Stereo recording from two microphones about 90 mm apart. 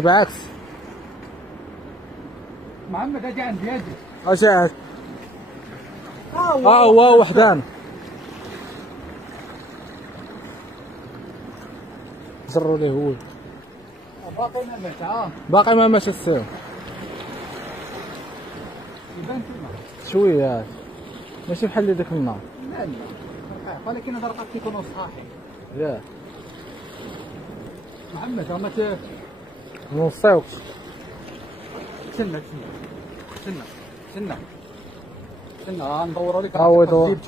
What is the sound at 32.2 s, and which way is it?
Speech, 35° left (ahead or behind).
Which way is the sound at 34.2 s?
10° left (ahead or behind).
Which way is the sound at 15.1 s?
65° left (ahead or behind).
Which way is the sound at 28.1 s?
65° left (ahead or behind).